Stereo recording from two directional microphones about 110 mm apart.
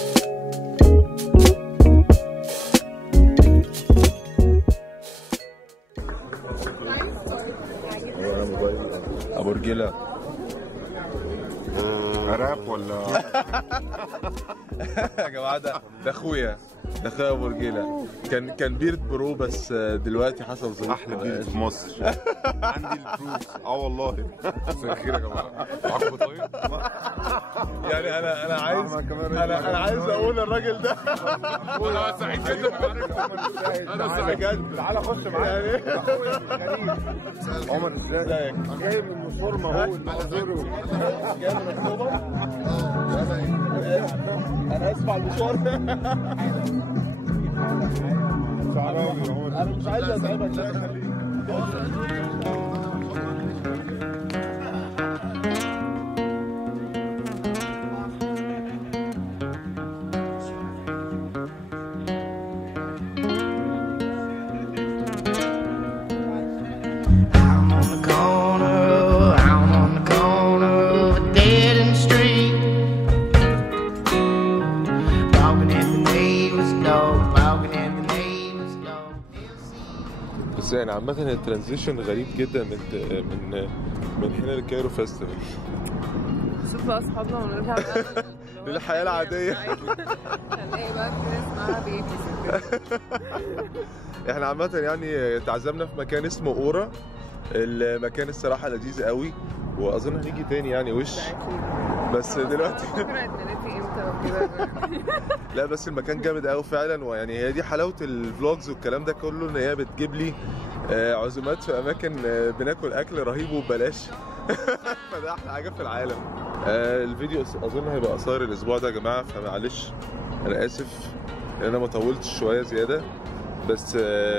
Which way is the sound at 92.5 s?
5° left (ahead or behind).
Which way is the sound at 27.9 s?
15° left (ahead or behind).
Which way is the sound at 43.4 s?
25° left (ahead or behind).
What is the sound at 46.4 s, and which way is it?
Music, 30° left (ahead or behind).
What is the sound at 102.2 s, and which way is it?
Speech, 10° left (ahead or behind).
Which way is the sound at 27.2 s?
25° right (ahead or behind).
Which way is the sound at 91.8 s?
15° right (ahead or behind).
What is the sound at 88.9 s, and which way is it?
Speech, centre (ahead or behind).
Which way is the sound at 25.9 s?
10° left (ahead or behind).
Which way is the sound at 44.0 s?
25° right (ahead or behind).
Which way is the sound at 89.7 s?
15° left (ahead or behind).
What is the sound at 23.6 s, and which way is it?
A man's voice, 15° right (ahead or behind).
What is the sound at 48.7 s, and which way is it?
Music, 20° right (ahead or behind).